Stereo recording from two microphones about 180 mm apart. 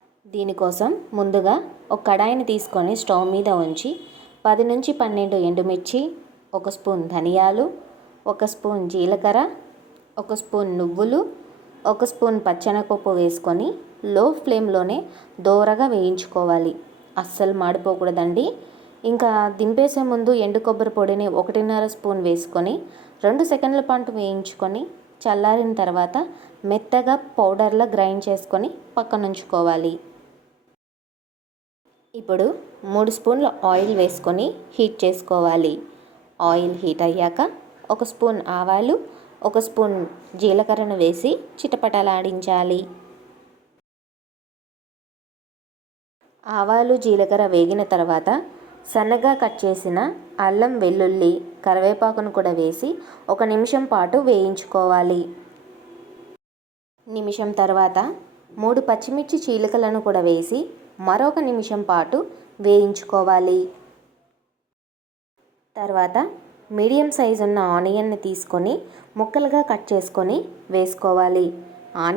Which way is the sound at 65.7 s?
30° right (ahead or behind).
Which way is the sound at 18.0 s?
30° right (ahead or behind).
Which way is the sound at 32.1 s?
35° right (ahead or behind).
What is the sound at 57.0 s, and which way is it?
A woman's voice, 30° right (ahead or behind).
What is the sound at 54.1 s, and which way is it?
A woman's voice, 30° right (ahead or behind).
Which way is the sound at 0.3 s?
40° right (ahead or behind).